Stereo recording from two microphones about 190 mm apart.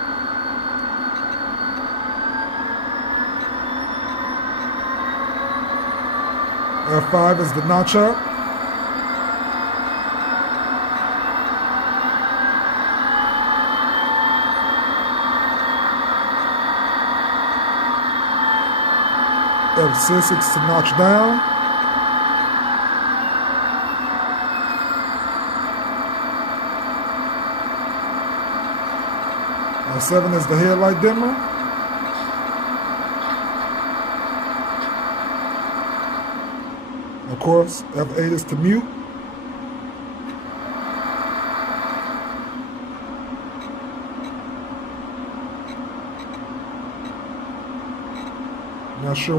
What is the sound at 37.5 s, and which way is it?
Speech, 35° right (ahead or behind).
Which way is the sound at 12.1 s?
30° right (ahead or behind).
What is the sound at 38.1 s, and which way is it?
A man's voice, 50° right (ahead or behind).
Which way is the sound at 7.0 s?
30° right (ahead or behind).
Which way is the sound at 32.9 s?
30° right (ahead or behind).